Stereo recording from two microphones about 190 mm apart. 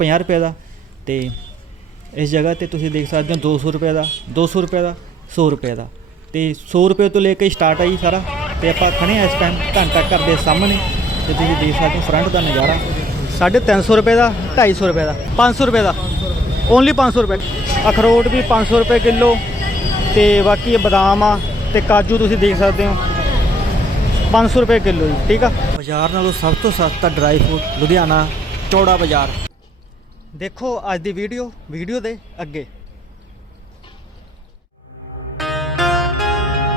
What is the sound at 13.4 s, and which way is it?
Speech, centre (ahead or behind).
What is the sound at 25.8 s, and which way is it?
Speech, 60° right (ahead or behind).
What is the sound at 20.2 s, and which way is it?
Speech, 5° left (ahead or behind).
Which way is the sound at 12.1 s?
40° right (ahead or behind).